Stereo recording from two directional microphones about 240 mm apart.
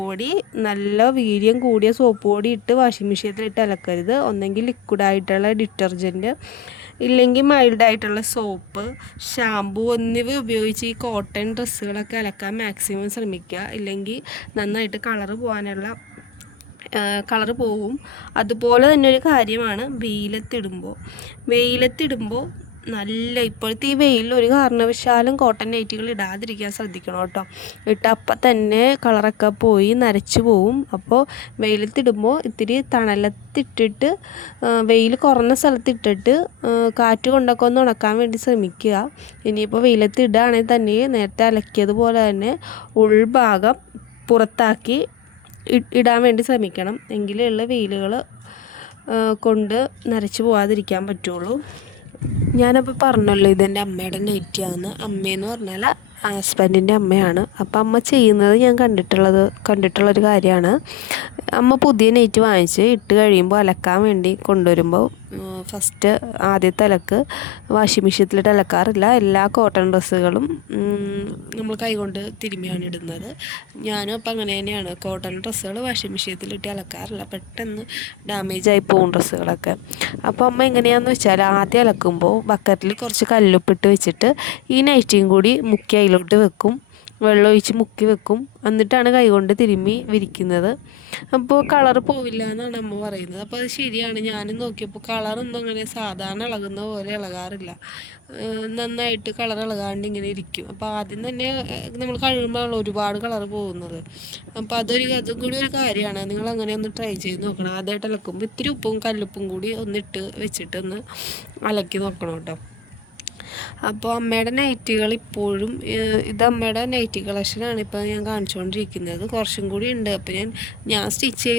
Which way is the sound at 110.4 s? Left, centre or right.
Left.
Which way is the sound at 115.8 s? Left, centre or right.
Left.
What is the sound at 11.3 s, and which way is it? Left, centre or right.
Speech, left.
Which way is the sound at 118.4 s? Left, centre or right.
Left.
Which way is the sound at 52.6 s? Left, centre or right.
Left.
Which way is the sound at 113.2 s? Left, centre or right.
Left.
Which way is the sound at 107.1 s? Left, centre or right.
Left.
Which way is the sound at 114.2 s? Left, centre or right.
Left.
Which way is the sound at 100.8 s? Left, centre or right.
Centre.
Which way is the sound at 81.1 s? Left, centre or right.
Left.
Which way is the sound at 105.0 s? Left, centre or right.
Left.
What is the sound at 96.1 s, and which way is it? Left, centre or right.
Speech, centre.